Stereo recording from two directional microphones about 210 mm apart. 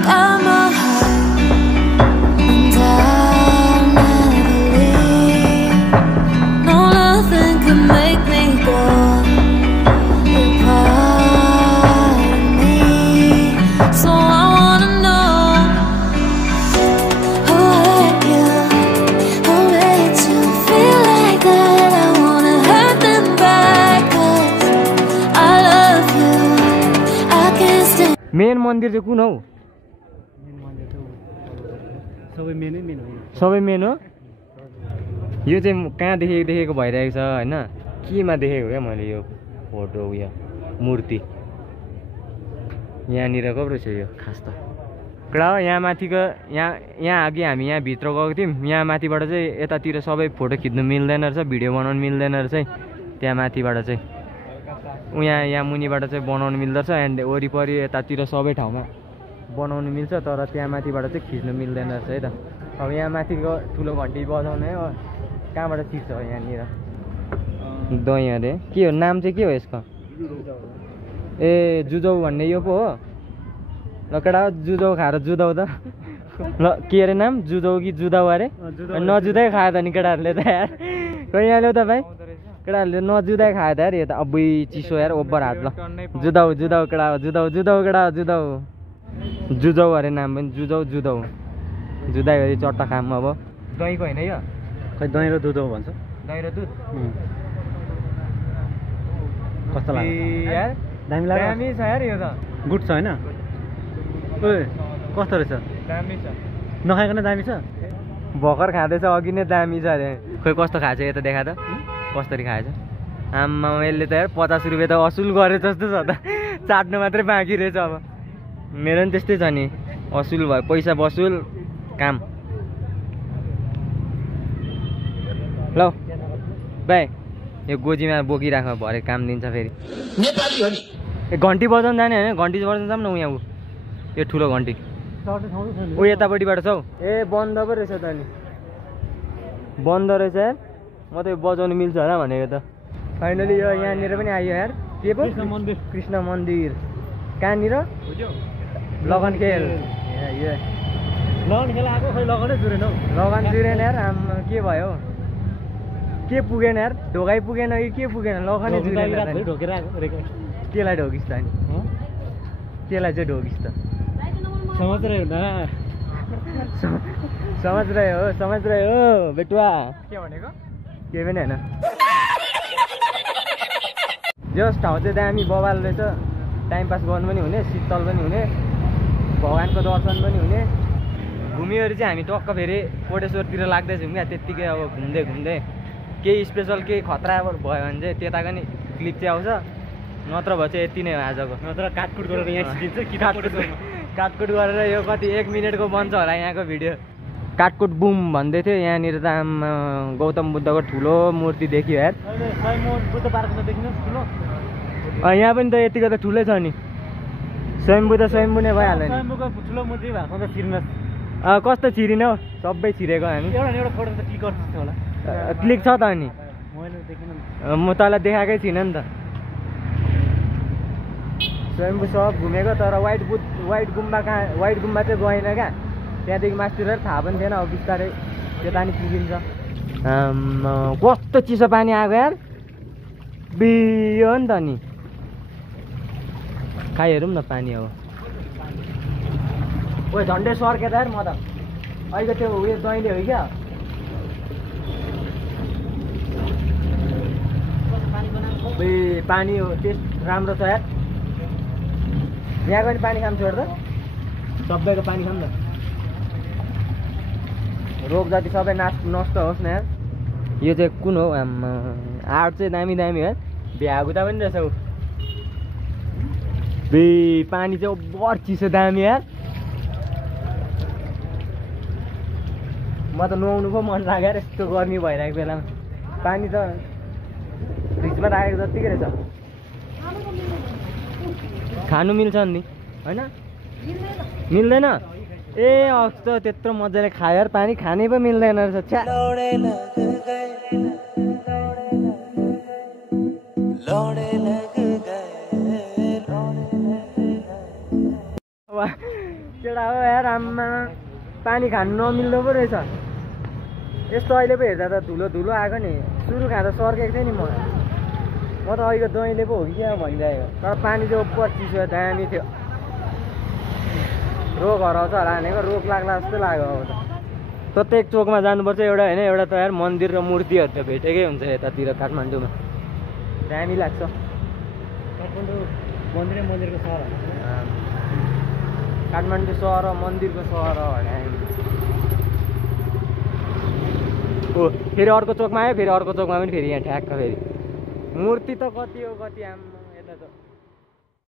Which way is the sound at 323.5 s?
5° left (ahead or behind).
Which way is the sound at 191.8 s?
10° left (ahead or behind).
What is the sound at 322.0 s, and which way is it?
Speech, 15° right (ahead or behind).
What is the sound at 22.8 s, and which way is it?
Music, centre (ahead or behind).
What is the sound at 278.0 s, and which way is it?
Speech, 5° left (ahead or behind).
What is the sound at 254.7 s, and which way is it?
Speech, 30° left (ahead or behind).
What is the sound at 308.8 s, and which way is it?
Speech, 10° left (ahead or behind).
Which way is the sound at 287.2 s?
15° right (ahead or behind).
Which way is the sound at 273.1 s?
15° left (ahead or behind).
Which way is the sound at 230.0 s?
Centre (ahead or behind).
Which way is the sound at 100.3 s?
15° left (ahead or behind).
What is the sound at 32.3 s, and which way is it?
A man's voice, 55° right (ahead or behind).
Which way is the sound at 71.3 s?
10° right (ahead or behind).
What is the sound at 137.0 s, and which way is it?
A man's voice, 15° left (ahead or behind).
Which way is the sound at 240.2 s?
10° left (ahead or behind).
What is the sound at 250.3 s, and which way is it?
Speech, 15° left (ahead or behind).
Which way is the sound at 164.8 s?
35° left (ahead or behind).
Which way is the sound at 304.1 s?
10° left (ahead or behind).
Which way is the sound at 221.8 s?
15° left (ahead or behind).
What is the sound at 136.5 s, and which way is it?
Speech, 5° left (ahead or behind).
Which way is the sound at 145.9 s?
5° left (ahead or behind).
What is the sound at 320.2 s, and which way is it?
Speech, 25° right (ahead or behind).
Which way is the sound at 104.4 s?
Centre (ahead or behind).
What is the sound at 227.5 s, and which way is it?
Speech, 5° left (ahead or behind).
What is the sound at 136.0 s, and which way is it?
Speech, 5° right (ahead or behind).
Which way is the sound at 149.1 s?
5° left (ahead or behind).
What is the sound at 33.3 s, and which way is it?
Speech, 15° right (ahead or behind).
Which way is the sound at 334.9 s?
10° right (ahead or behind).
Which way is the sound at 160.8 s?
Centre (ahead or behind).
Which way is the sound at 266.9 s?
10° right (ahead or behind).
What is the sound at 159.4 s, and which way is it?
Speech, 25° left (ahead or behind).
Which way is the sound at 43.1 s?
5° left (ahead or behind).